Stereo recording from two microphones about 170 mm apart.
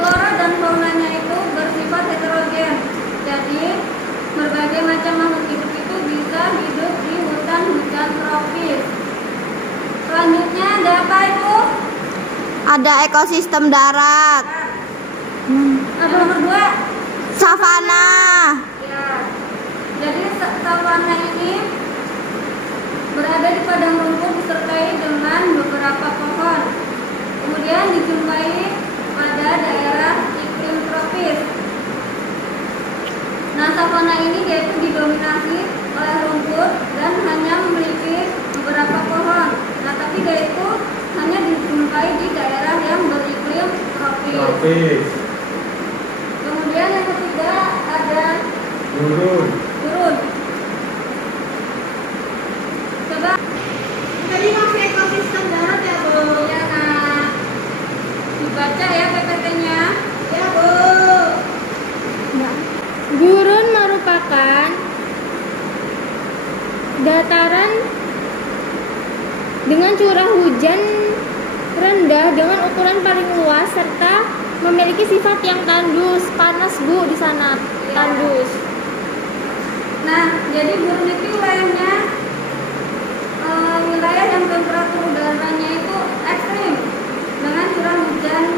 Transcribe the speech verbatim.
Flora dan faunanya itu bersifat heterogen. Jadi berbagai macam makhluk hidup itu bisa hidup di hutan-hutan tropis. Selanjutnya ada apa Ibu? Ada ekosistem darat. Hmm. Ada nomor dua. Savana. Ya. Jadi savana ini berada di padang rumput disertai dengan beberapa pohon. Kemudian dijumpai pada daerah iklim tropis. Nah, savana ini yaitu didominasi oleh rumput dan hanya memiliki beberapa pohon. Nah, tapi dia itu hanya dijumpai di daerah yang beriklim tropis. Tropis. Kemudian yang ketiga ada gurun. Gurun. Coba. Tadi masih ekosistem darat ya, Bu? Ya, Kak. Dibaca ya P P T-nya. Ya, Bu. Ya. Gurun merupakan dataran dengan curah hujan rendah dengan ukuran paling luas serta memiliki sifat yang tandus. Panas Bu di sana, ya. Tandus. Nah, jadi gurun itu wilayahnya e, wilayah yang temperatur udaranya itu ekstrim dengan curah hujan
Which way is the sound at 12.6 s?
20° right (ahead or behind).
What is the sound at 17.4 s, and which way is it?
Child singing, 20° right (ahead or behind).